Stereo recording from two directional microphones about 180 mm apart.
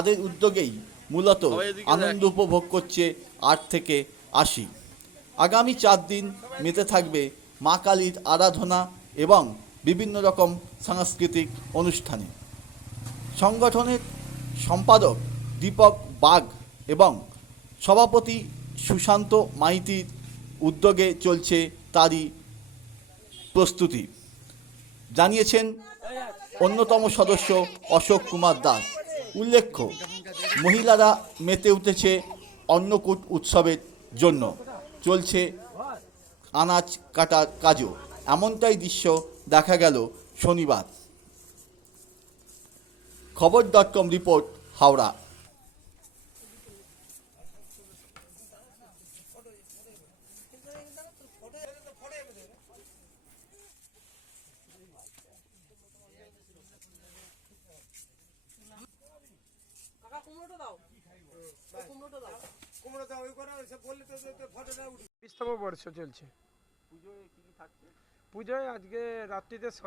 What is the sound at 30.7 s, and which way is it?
A man's voice, 30° right (ahead or behind).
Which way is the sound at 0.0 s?
25° right (ahead or behind).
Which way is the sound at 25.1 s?
35° right (ahead or behind).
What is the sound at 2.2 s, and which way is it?
A man's voice, 30° right (ahead or behind).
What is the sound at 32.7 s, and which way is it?
A man's voice, 25° right (ahead or behind).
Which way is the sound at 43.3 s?
30° right (ahead or behind).